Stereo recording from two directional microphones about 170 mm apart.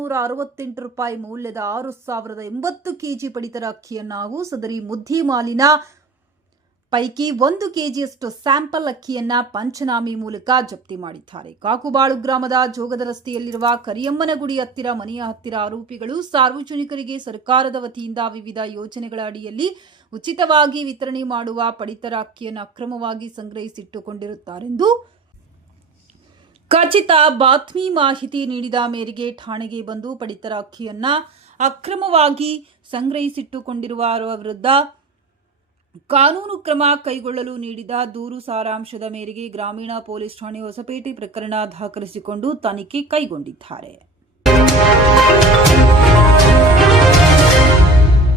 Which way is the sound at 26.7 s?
35° right (ahead or behind).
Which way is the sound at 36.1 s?
35° right (ahead or behind).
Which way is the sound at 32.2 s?
35° right (ahead or behind).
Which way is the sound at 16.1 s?
30° right (ahead or behind).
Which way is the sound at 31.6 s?
40° right (ahead or behind).